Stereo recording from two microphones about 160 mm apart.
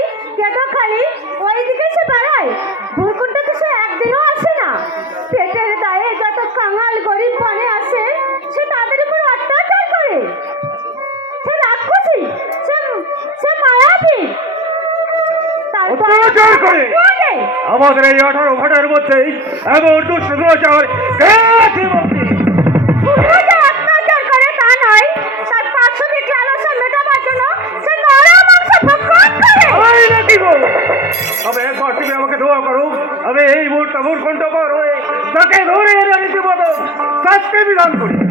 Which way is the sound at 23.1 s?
15° right (ahead or behind).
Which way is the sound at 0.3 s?
25° right (ahead or behind).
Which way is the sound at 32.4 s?
10° right (ahead or behind).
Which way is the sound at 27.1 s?
15° right (ahead or behind).